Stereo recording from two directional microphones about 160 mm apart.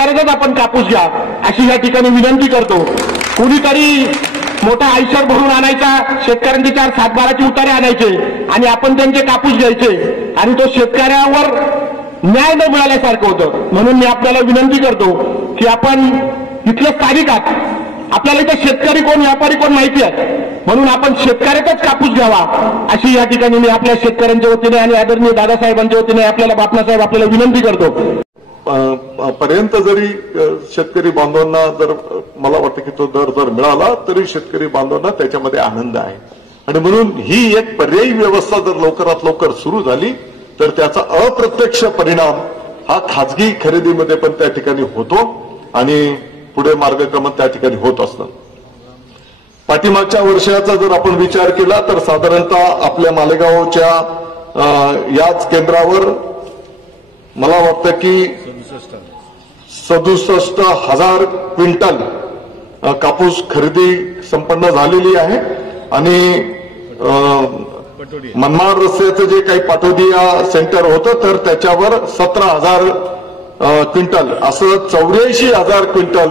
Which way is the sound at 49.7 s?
30° right (ahead or behind).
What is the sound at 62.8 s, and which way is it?
A man's voice, 25° right (ahead or behind).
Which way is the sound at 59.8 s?
20° right (ahead or behind).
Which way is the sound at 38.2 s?
25° right (ahead or behind).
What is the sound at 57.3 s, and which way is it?
A man's voice, 25° right (ahead or behind).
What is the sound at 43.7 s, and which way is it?
A man's voice, 25° right (ahead or behind).